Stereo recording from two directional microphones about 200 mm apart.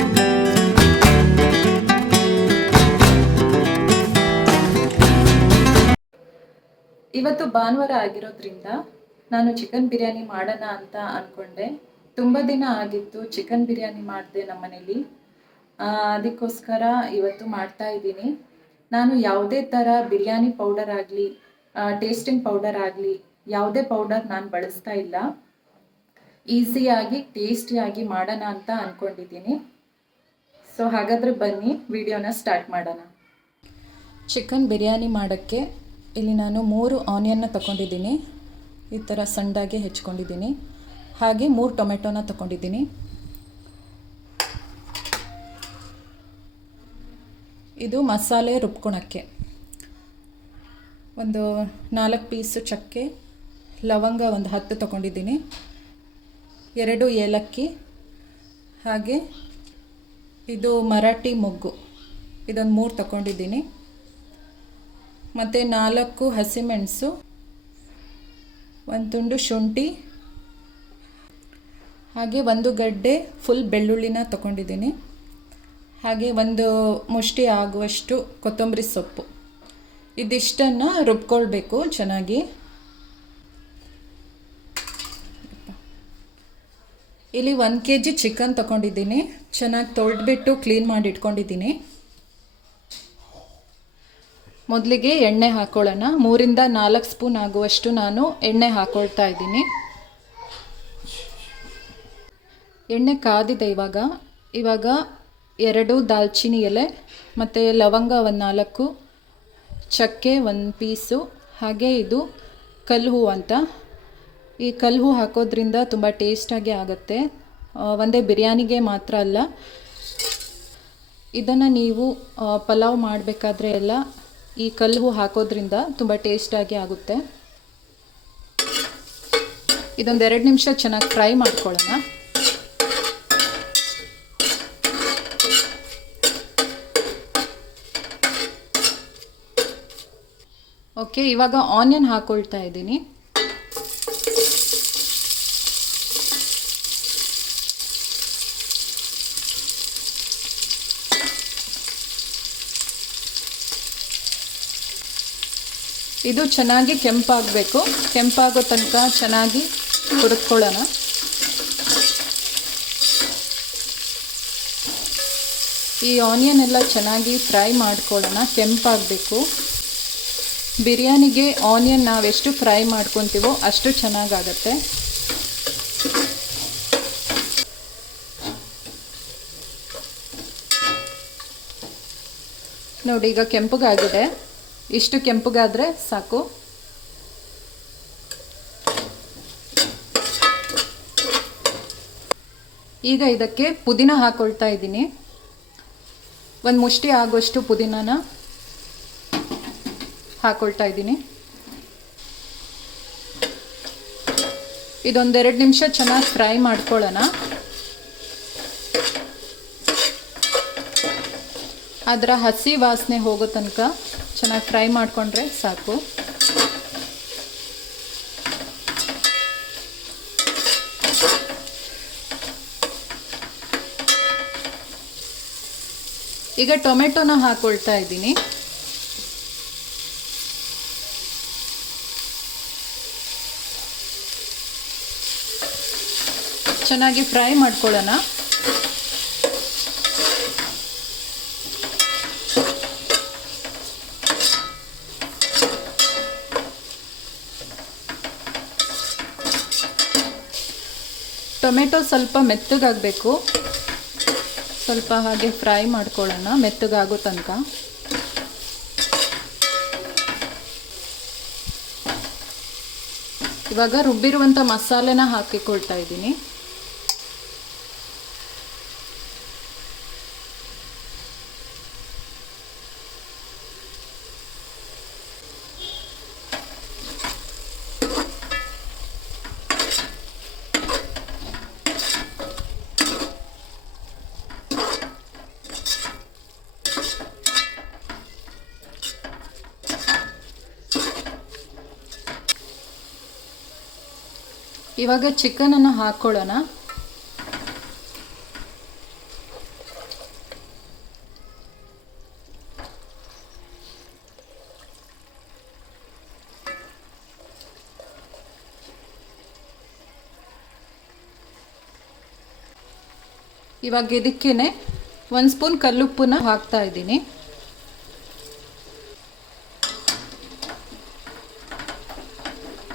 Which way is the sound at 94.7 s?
40° left (ahead or behind).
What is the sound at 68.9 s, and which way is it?
Speech, 50° right (ahead or behind).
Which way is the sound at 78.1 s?
45° right (ahead or behind).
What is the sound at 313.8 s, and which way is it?
A woman's voice, 20° left (ahead or behind).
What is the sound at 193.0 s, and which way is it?
A woman's voice, 15° left (ahead or behind).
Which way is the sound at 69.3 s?
35° right (ahead or behind).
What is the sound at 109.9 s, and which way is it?
A woman's voice, 30° left (ahead or behind).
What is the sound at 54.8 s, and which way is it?
Speech, 50° right (ahead or behind).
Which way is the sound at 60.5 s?
45° right (ahead or behind).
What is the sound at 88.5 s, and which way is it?
Speech, 35° right (ahead or behind).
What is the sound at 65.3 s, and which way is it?
A woman's voice, 45° right (ahead or behind).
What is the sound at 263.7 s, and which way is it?
Stir, 20° left (ahead or behind).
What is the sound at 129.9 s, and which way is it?
A woman's voice, 25° left (ahead or behind).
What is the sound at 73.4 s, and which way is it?
Speech, 25° right (ahead or behind).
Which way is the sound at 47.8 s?
35° right (ahead or behind).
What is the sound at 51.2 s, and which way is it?
A woman's voice, 45° right (ahead or behind).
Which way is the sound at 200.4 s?
20° left (ahead or behind).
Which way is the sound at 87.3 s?
35° right (ahead or behind).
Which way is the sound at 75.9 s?
35° right (ahead or behind).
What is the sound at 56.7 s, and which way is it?
Speech, 45° right (ahead or behind).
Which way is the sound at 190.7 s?
Centre (ahead or behind).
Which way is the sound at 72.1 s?
30° right (ahead or behind).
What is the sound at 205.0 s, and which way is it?
Speech, 25° left (ahead or behind).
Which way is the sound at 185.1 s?
20° left (ahead or behind).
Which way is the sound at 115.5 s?
25° left (ahead or behind).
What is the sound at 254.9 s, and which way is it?
Stir, 25° left (ahead or behind).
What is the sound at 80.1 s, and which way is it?
Speech, 35° right (ahead or behind).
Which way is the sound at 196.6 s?
20° left (ahead or behind).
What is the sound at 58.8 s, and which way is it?
A woman's voice, 45° right (ahead or behind).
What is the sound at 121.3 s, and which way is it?
A woman's voice, 20° left (ahead or behind).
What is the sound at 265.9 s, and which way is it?
Frying, 35° left (ahead or behind).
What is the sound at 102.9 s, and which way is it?
A woman's voice, 25° left (ahead or behind).